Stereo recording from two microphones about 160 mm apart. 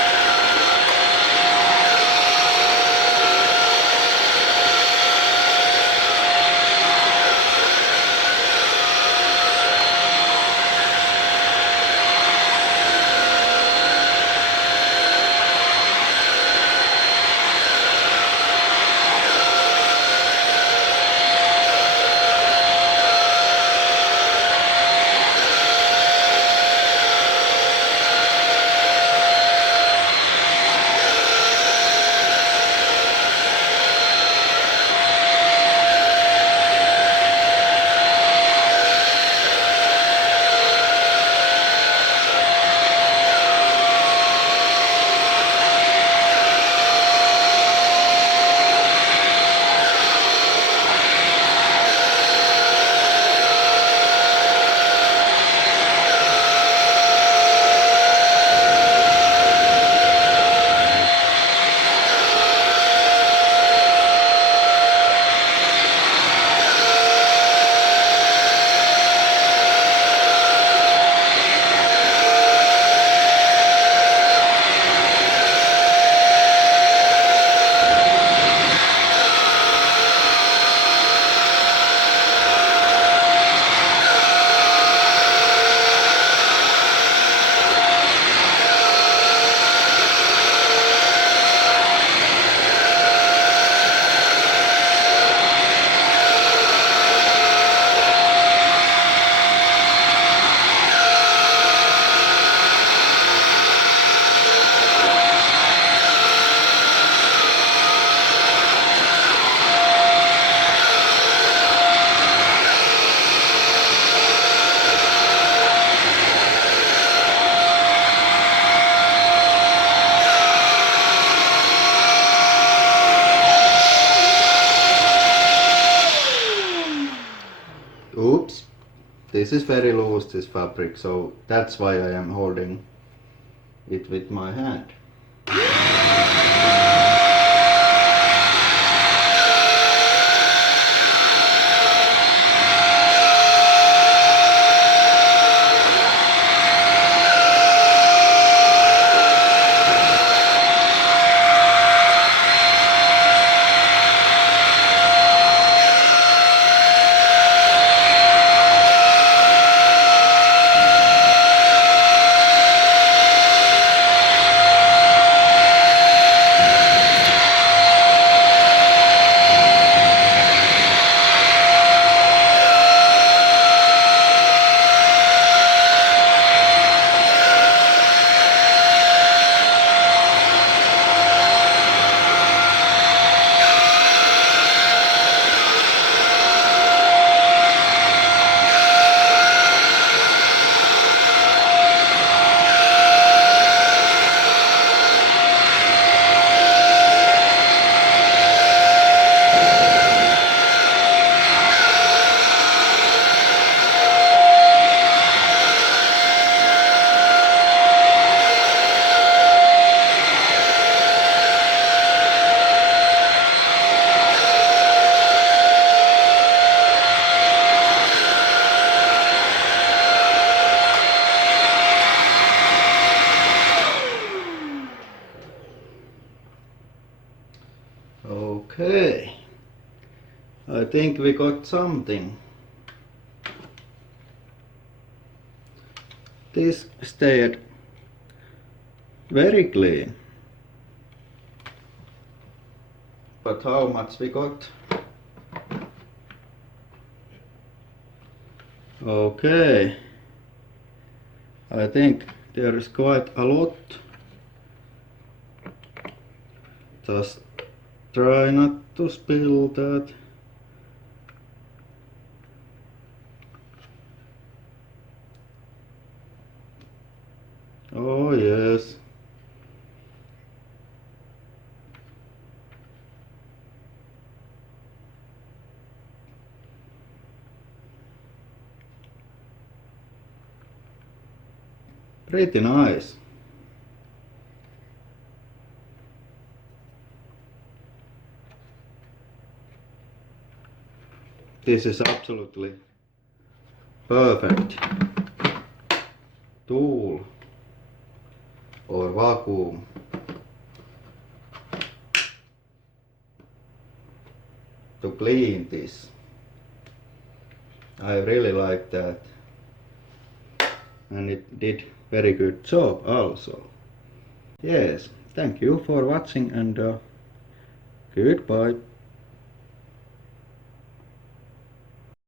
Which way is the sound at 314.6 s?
50° left (ahead or behind).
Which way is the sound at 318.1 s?
45° left (ahead or behind).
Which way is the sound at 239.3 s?
50° left (ahead or behind).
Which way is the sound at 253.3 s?
45° left (ahead or behind).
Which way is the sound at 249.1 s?
50° left (ahead or behind).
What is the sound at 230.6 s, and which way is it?
Speech, 55° left (ahead or behind).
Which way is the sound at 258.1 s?
50° left (ahead or behind).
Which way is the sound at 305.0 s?
30° left (ahead or behind).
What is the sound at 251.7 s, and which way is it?
Speech, 45° left (ahead or behind).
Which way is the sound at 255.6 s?
5° right (ahead or behind).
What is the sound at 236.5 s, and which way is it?
Speech, 50° left (ahead or behind).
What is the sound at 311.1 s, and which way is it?
Speech, 50° left (ahead or behind).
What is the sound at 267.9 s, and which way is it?
Mantra, 45° left (ahead or behind).